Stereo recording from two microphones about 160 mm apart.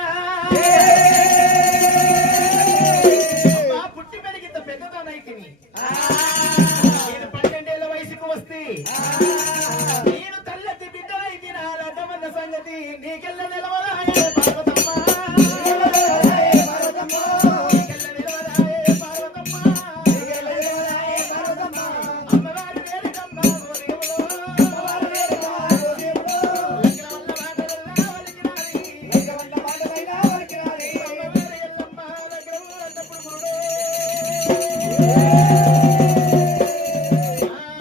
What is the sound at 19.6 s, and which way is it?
Music, 55° left (ahead or behind).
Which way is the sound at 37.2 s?
75° left (ahead or behind).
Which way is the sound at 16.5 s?
55° left (ahead or behind).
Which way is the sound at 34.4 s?
40° left (ahead or behind).